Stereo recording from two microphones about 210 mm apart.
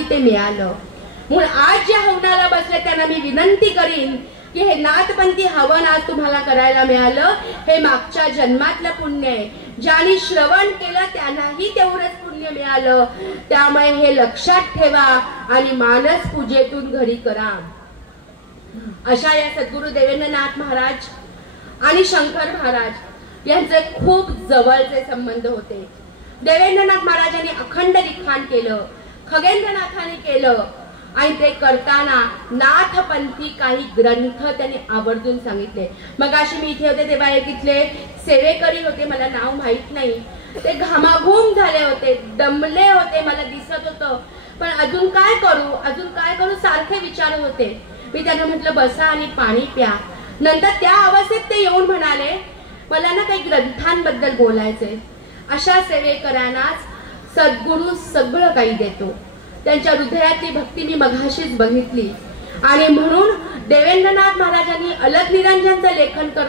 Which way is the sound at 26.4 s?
55° left (ahead or behind).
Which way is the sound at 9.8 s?
55° left (ahead or behind).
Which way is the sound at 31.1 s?
55° left (ahead or behind).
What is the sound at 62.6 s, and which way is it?
A woman's voice, 55° left (ahead or behind).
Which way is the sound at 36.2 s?
55° left (ahead or behind).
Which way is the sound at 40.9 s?
55° left (ahead or behind).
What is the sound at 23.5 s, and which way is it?
A woman's voice, 55° left (ahead or behind).